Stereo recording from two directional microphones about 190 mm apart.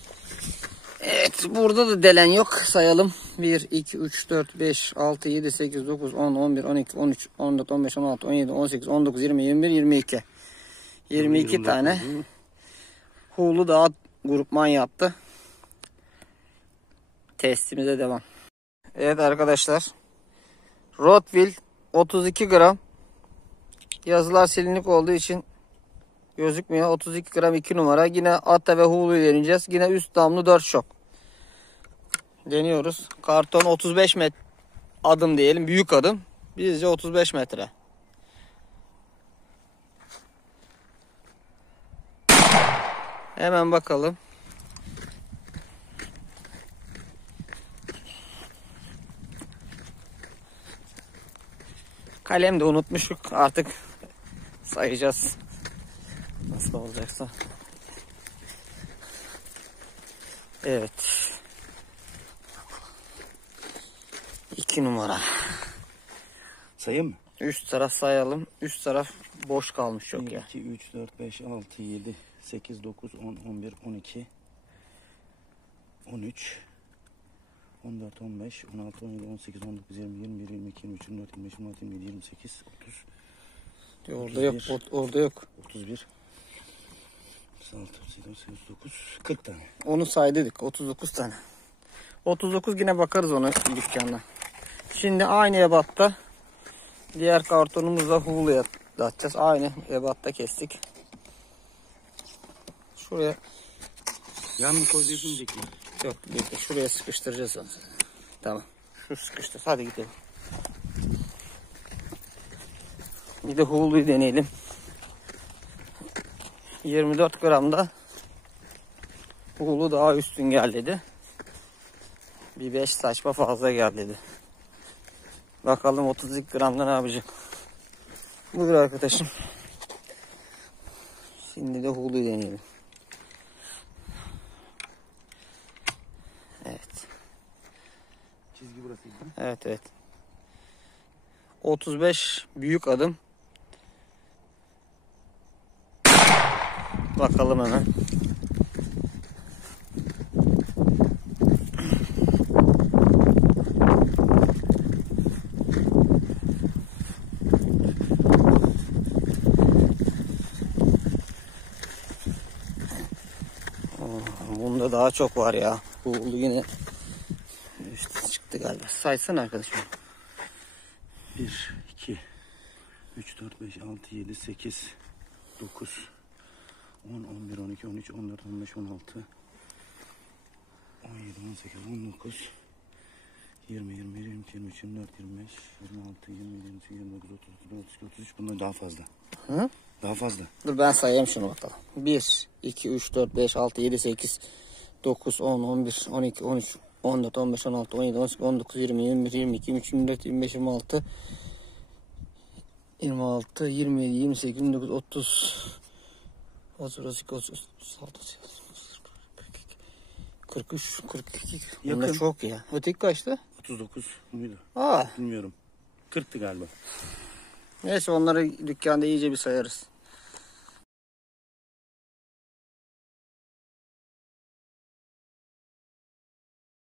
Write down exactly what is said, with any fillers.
Evet, burada da delen yok. Sayalım. bir, iki, üç, dört, beş, altı, yedi, sekiz, dokuz, on, on bir, on iki, on üç, on dört, on beş, on altı, on yedi, on sekiz, on dokuz, yirmi, yirmi bir, yirmi iki. yirmi iki tane Hulu daha grupman yaptı. Testimize devam. Evet arkadaşlar. Rottweiler otuz iki gram. Yazılar silinlik olduğu için gözükmüyor. otuz iki gram iki numara. Yine Ata ve Hulu'yu deneyeceğiz. Yine üst damlı dört şok. Deniyoruz. Karton otuz beş metre adım diyelim. Büyük adım. Bizce otuz beş metre. Hemen bakalım. Kalem de unutmuşuk. Artık sayacağız. Nasıl olacaksa. Evet. iki numara. Sayayım mı? Üst taraf sayalım. Üst taraf boş kalmış çok bir, ya. iki, üç, dört, beş, altı, yedi, sekiz, dokuz, on, on bir, on iki, on üç, on dört, on beş, on altı, on yedi, on sekiz, on dokuz, yirmi, yirmi bir, yirmi iki, yirmi üç, yirmi dört, yirmi beş, yirmi altı, yirmi yedi, yirmi sekiz, otuz. Orada yok, orada yok. otuz bir. altı, otuz yedi, otuz sekiz, dokuz, kırk tane. Onu saydık. otuz dokuz tane. otuz dokuz yine bakarız ona dükkanda. Şimdi aynı ebatta diğer kartonumuzla Hulu'ya atacağız. Aynı ebatta kestik. Şuraya yan mı koyuyorsun diyecek mi? Yok, bekle. Şuraya sıkıştıracağız onu. Tamam. Şu sıkıştır. Hadi gidelim. Bir de Hulu'yu deneyelim. yirmi dört gramda Hulu daha üstün gel dedi. Bir beş saçma fazla gel dedi. Bakalım otuz iki gramda ne yapacak. Buyur arkadaşım. Şimdi de Hulu'yu deneyelim. Evet. Çizgi burası değil mi? Evet evet. otuz beş büyük adım. Bakalım hemen. Bunda daha çok var ya. Bu yine üstü çıktı galiba. Saysana arkadaşım. bir, iki, üç, dört, beş, altı, yedi, sekiz, dokuz, on, on bir, on iki, on üç, on dört, on beş, on altı, on yedi, on sekiz, on dokuz, yirmi, yirmi bir, yirmi iki, yirmi üç, yirmi dört, yirmi beş, yirmi altı, yirmi yedi, yirmi sekiz, yirmi dokuz, otuz, otuz bir, otuz iki, otuz üç. Bunlar daha fazla. Hı? Daha fazla. Dur ben sayayım şunu bakalım. bir, iki, üç, dört, beş, altı, yedi, sekiz, dokuz, on, on bir, on iki, on üç, on dört, on beş, on altı, on yedi, on sekiz, on dokuz, yirmi, yirmi bir, yirmi iki, yirmi üç, yirmi dört, yirmi beş, yirmi altı, yirmi altı, yirmi yedi, yirmi sekiz, yirmi dokuz, otuz, otuz iki, otuz altı, kırk üç, kırk iki. Yakın. Çok ya. Öteki kaçtı? otuz dokuz muydu? Aa. Bilmiyorum. kırktı galiba. Neyse onları dükkanda iyice bir sayarız.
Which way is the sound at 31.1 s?
30° right (ahead or behind).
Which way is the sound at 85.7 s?
35° right (ahead or behind).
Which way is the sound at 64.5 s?
15° right (ahead or behind).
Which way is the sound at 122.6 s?
15° right (ahead or behind).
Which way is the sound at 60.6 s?
5° right (ahead or behind).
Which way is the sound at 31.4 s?
10° right (ahead or behind).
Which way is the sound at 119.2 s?
15° right (ahead or behind).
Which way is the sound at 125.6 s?
10° right (ahead or behind).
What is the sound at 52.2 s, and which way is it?
Speech, 5° right (ahead or behind).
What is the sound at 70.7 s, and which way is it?
Speech, 40° right (ahead or behind).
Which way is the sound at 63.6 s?
55° left (ahead or behind).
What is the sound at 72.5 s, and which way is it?
Speech, 40° right (ahead or behind).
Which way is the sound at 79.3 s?
35° right (ahead or behind).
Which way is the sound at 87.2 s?
40° right (ahead or behind).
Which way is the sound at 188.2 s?
40° right (ahead or behind).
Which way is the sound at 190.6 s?
20° right (ahead or behind).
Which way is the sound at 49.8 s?
60° left (ahead or behind).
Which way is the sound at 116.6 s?
10° right (ahead or behind).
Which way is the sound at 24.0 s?
5° right (ahead or behind).